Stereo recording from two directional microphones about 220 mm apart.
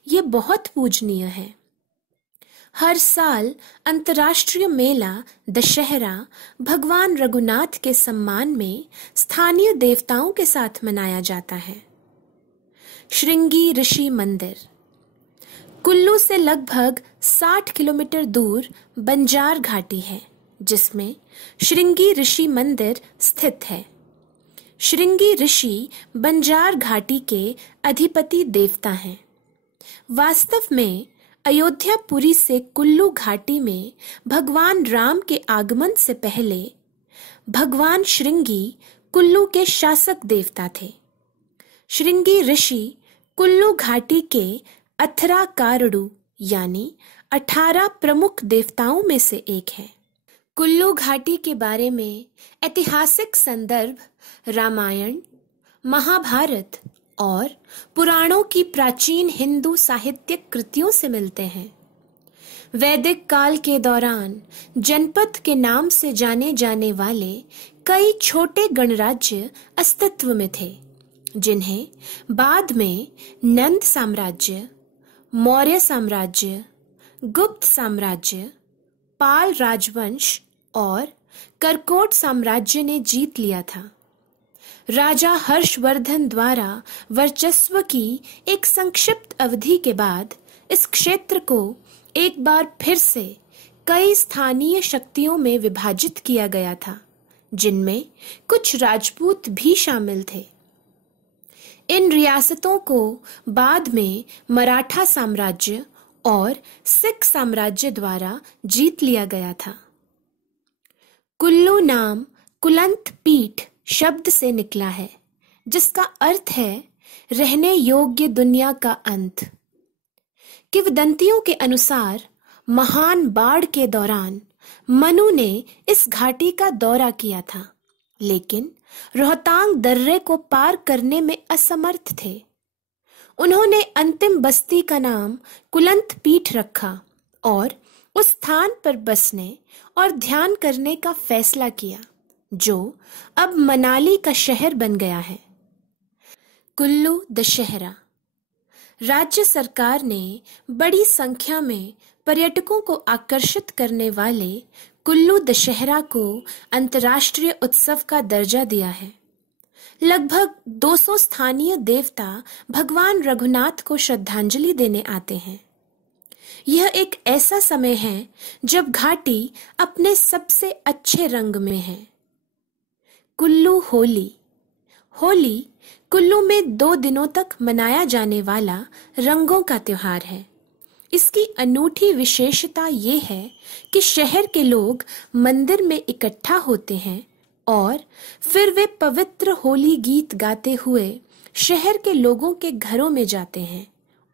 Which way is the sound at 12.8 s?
50° right (ahead or behind).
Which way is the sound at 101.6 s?
45° right (ahead or behind).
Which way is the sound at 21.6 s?
50° right (ahead or behind).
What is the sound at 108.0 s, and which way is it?
A woman's voice, 45° right (ahead or behind).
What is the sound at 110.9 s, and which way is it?
A woman's voice, 45° right (ahead or behind).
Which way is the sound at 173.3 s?
50° right (ahead or behind).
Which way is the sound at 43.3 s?
45° right (ahead or behind).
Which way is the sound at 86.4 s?
45° right (ahead or behind).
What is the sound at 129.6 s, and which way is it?
A woman's voice, 45° right (ahead or behind).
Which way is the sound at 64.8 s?
45° right (ahead or behind).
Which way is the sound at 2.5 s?
45° right (ahead or behind).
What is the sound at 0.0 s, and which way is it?
A woman's voice, 50° right (ahead or behind).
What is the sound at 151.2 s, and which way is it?
A woman's voice, 45° right (ahead or behind).